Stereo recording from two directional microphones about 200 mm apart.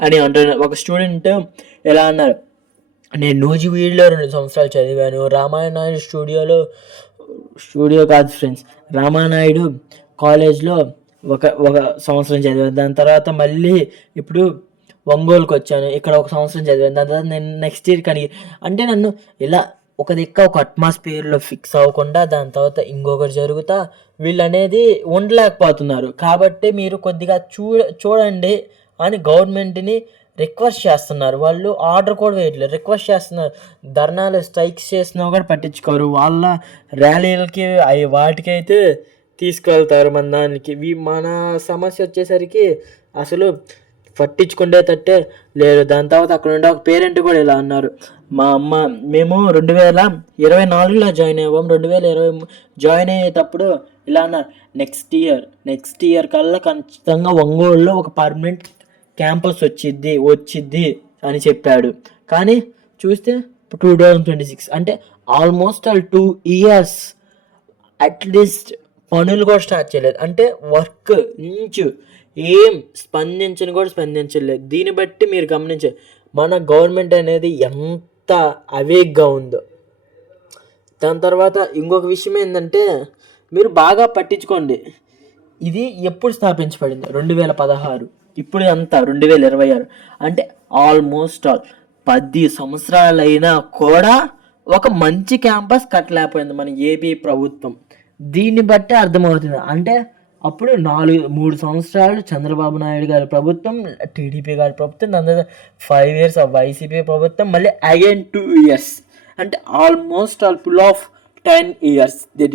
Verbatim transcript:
అని అంటున్నారు. ఒక స్టూడెంట్ ఎలా అన్నారు, నేను నూజివీడులో రెండు సంవత్సరాలు చదివాను, రామానాయుడు స్టూడియోలో స్టూడియో కాదు ఫ్రెండ్స్ రామానాయుడు కాలేజ్లో ఒక ఒక సంవత్సరం చదివాను, దాని తర్వాత మళ్ళీ ఇప్పుడు ఒంగోలుకి వచ్చాను, ఇక్కడ ఒక సంవత్సరం చదివాను, దాని తర్వాత నేను నెక్స్ట్ ఇయర్ కానీ అంటే నన్ను ఇలా ఒక దిక్క ఒక అట్మాస్ఫియర్లో ఫిక్స్ అవ్వకుండా దాని తర్వాత ఇంకొకటి జరుగుతా వీళ్ళు అనేది ఉండలేకపోతున్నారు. కాబట్టి మీరు కొద్దిగా చూ చూడండి అని గవర్నమెంట్ని రిక్వెస్ట్ చేస్తున్నారు. వాళ్ళు ఆర్డర్ కూడా వేయట్లేదు, రిక్వెస్ట్ చేస్తున్నారు. ధర్నాలు స్ట్రైక్స్ చేసినా కూడా పట్టించుకోరు, వాళ్ళ ర్యాలీలకి అవి వాటికైతే తీసుకెళ్తారు. మన దానికి మన సమస్య వచ్చేసరికి అసలు పట్టించుకునేటట్టే లేరు. దాని తర్వాత అక్కడ ఉండే ఒక పేరెంట్ కూడా ఇలా అన్నారు, మా అమ్మ మేము రెండు వేల ఇరవై నాలుగులో జాయిన్ అయ్యాము, రెండు వేల ఇరవై జాయిన్ అయ్యేటప్పుడు ఇలా అన్నారు, నెక్స్ట్ ఇయర్ నెక్స్ట్ ఇయర్ కల్లా ఖచ్చితంగా ఒంగోలులో ఒక పర్మనెంట్ క్యాంపస్ వచ్చిద్ది వచ్చిద్ది అని చెప్పాడు. కానీ చూస్తే టూ థౌజండ్ ట్వంటీ సిక్స్ అంటే almost all two years at least పనులు కూడా స్టార్ట్ చేయలేదు. అంటే వర్క్ ఇంచు ఏం స్పందించని కూడా స్పందించలేదు. దీన్ని బట్టి మీరు గమనించారు మన గవర్నమెంట్ అనేది ఎంత అవేగ్గా ఉందో. దాని తర్వాత ఇంకొక విషయం ఏంటంటే మీరు బాగా పట్టించుకోండి, ఇది ఎప్పుడు స్థాపించబడింది రెండు వేల పదహారు, ఇప్పుడు అంతా రెండు వేల ఇరవై ఆరు అంటే ఆల్మోస్ట్ ఆల్ పది సంవత్సరాలైనా కూడా ఒక మంచి క్యాంపస్ కట్టలేకపోయింది మన ఏపీ ప్రభుత్వం. దీన్ని బట్టి అర్థమవుతుంది. అంటే అప్పుడు నాలుగు మూడు సంవత్సరాలు చంద్రబాబు నాయుడు గారి ప్రభుత్వం, టీడీపీ గారి ప్రభుత్వం, దాని తర్వాత ఫైవ్ ఇయర్స్ ఆఫ్ వైసీపీ ప్రభుత్వం, మళ్ళీ అగైన్ టూ ఇయర్స్ అంటే almost all full of ten years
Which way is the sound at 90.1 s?
35° right (ahead or behind).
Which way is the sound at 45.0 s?
40° right (ahead or behind).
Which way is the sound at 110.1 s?
20° right (ahead or behind).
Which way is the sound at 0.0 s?
40° right (ahead or behind).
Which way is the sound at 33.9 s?
20° right (ahead or behind).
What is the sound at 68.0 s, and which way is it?
Speech, 40° right (ahead or behind).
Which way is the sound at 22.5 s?
30° right (ahead or behind).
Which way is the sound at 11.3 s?
40° right (ahead or behind).